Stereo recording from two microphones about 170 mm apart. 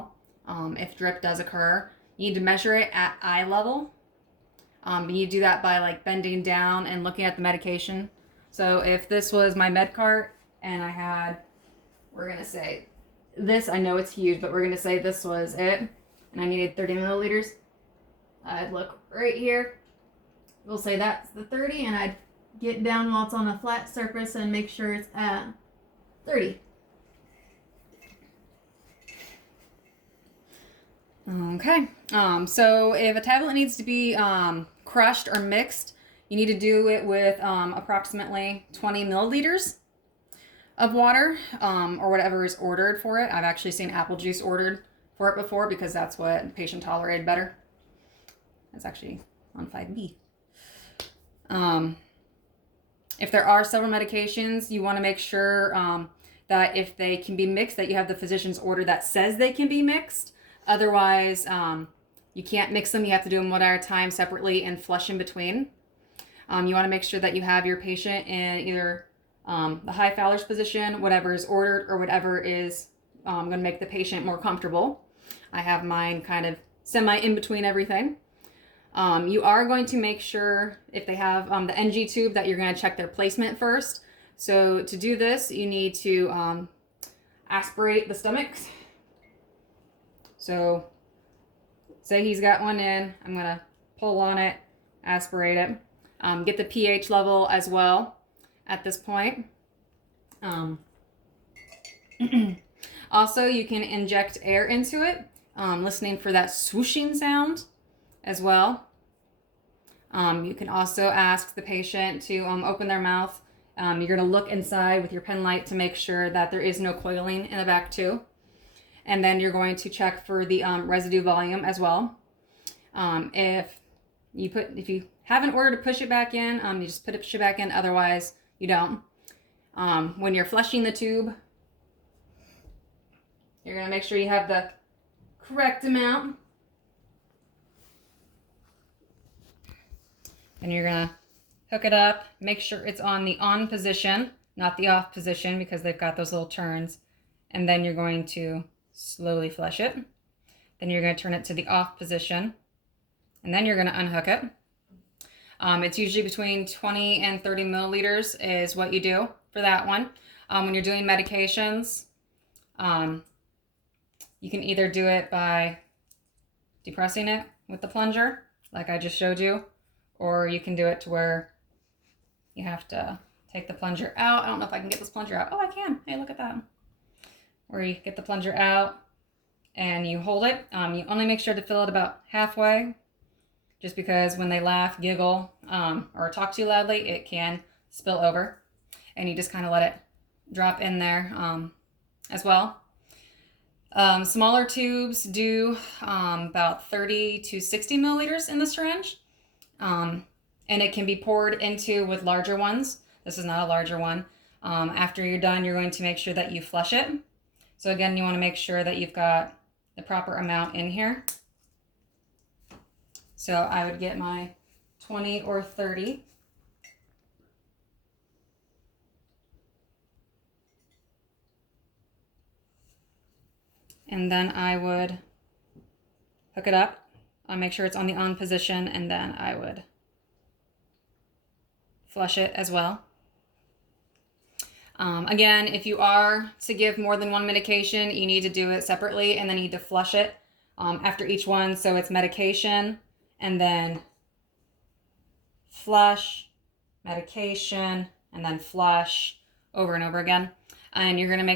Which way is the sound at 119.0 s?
45° right (ahead or behind).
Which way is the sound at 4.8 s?
50° right (ahead or behind).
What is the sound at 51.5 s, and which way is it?
A woman's voice, 55° right (ahead or behind).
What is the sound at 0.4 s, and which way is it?
Speech, 50° right (ahead or behind).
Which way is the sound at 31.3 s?
50° right (ahead or behind).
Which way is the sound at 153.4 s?
60° right (ahead or behind).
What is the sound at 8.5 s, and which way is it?
Speech, 50° right (ahead or behind).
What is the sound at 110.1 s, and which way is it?
Speech, 50° right (ahead or behind).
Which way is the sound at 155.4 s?
65° right (ahead or behind).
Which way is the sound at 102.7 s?
50° right (ahead or behind).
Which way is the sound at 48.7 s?
50° right (ahead or behind).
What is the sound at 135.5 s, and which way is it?
Speech, 45° right (ahead or behind).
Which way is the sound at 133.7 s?
45° right (ahead or behind).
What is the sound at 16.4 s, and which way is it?
Speech, 45° right (ahead or behind).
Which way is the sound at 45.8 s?
50° right (ahead or behind).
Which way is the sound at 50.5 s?
55° right (ahead or behind).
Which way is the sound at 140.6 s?
50° right (ahead or behind).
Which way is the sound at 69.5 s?
50° right (ahead or behind).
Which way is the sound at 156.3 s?
60° right (ahead or behind).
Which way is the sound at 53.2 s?
55° right (ahead or behind).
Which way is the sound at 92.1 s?
50° right (ahead or behind).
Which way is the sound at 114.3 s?
50° right (ahead or behind).